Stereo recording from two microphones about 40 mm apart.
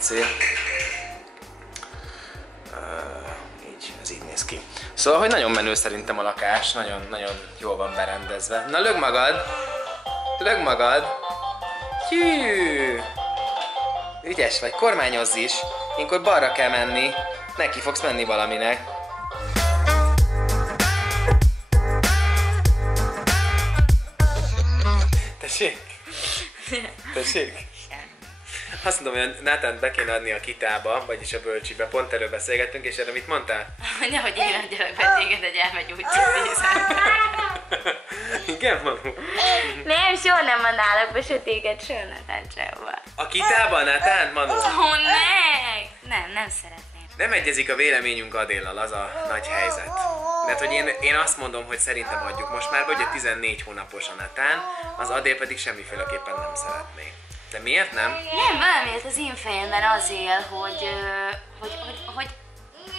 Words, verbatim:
Így, ez így néz ki. Szóval, hogy nagyon menő szerintem a lakás, nagyon, nagyon jól van berendezve. Na, lög magad! Lög magad! Hű! Ügyes vagy, kormányozz is! Ilyenkor balra kell menni, neki fogsz menni valaminek. Tessék? Tessék? Azt mondom, hogy Nátánt be kéne adni a kitába, vagyis a bölcsibe, pont erről beszélgettünk, és erre mit mondtál? Nehogy én adjalak be téged egy elmegyújtó vízembe. Igen, mamu? Nem, soha nem adnálak be se téged, soha Nátánt sehova. A kitába, Nátánt, Manu? Ó, oh, ne! Nem, nem szeretném. Nem egyezik a véleményünk Adéllal, az a nagy helyzet. Mert hogy én, én azt mondom, hogy szerintem adjuk most már, hogy tizennégy hónapos a Nátán, az Adél pedig semmiféleképpen nem szeretné. De miért nem? Nem, valamiért az én fejemben az él, hogy, hogy, hogy, hogy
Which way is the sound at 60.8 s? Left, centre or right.
Centre.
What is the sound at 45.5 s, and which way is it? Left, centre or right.
Music, centre.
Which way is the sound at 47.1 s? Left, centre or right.
Centre.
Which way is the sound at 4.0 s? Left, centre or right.
Centre.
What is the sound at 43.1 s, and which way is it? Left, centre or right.
Speech, centre.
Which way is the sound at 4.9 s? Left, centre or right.
Centre.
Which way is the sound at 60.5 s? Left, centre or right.
Right.